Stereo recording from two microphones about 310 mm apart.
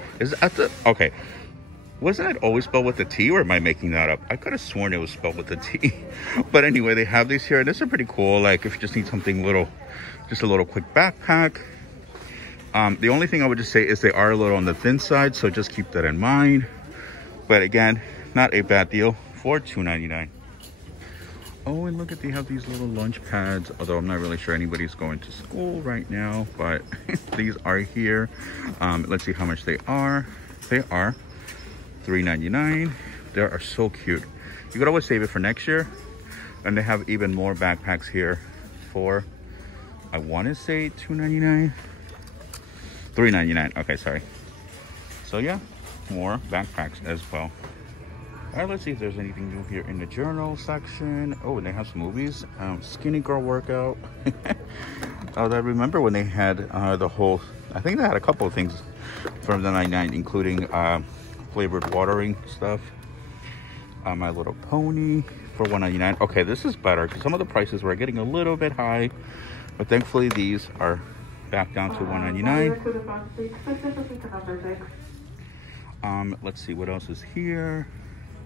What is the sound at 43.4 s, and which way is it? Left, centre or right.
Speech, centre.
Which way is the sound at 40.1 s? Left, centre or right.
Centre.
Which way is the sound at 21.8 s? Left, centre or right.
Centre.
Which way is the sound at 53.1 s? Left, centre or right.
Centre.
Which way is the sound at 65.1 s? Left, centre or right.
Centre.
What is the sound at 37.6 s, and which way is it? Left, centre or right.
Speech, centre.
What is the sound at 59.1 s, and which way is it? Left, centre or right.
Speech, centre.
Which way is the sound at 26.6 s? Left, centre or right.
Centre.